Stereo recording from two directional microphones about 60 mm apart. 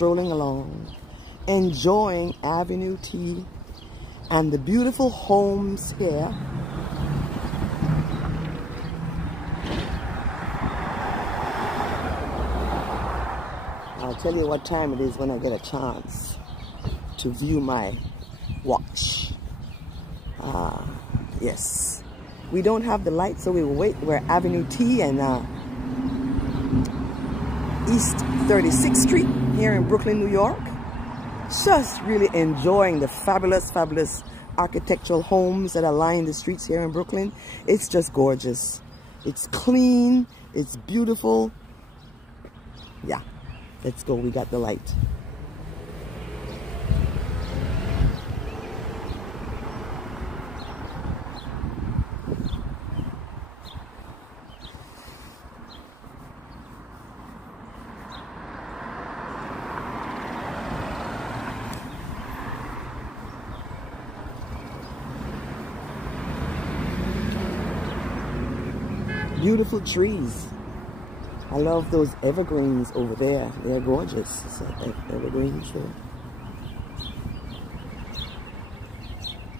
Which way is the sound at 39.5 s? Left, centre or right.
Left.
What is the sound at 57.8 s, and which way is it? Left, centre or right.
Vehicle, centre.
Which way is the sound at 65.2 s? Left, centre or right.
Centre.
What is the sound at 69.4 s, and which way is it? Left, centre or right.
Speech, left.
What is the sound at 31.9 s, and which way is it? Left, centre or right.
Speech, left.